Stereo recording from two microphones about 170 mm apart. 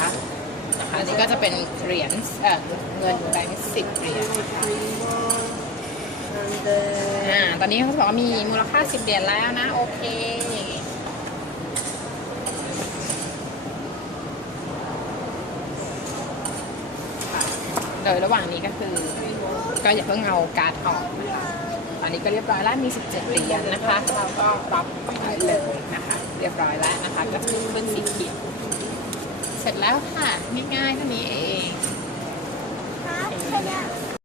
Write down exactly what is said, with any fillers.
อันนี้ก็จะเป็นเหรียญเอ่อเงินแบงค์สิบเหรียญอ่าตอนนี้เขาบอกว่ามีมูลค่าสิบเหรียญแล้วนะโอเคโดยระหว่างนี้ก็คือก็อย่าเพิ่งเอาการ์ดออกอันนี้ก็เรียบร้อยแล้วมีสิบเจ็ดเหรียญนะคะเราก็รับไปเลยนะคะเรียบร้อยแล้วนะคะก็จะเป็นสีเขียวเสร็จแล้วค่ะง่ายๆเท่านี้เอง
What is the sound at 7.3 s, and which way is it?
A woman's voice, 65° left (ahead or behind).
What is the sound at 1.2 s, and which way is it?
A woman's voice, 65° left (ahead or behind).